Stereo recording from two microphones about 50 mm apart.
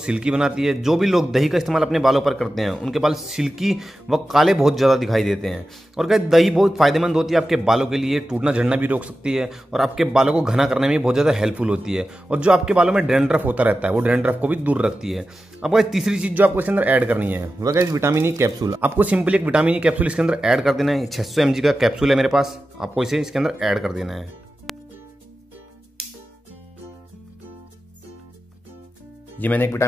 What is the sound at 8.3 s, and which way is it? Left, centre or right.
A man's voice, right.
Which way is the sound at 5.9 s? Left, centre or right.
Centre.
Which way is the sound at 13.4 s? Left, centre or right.
Right.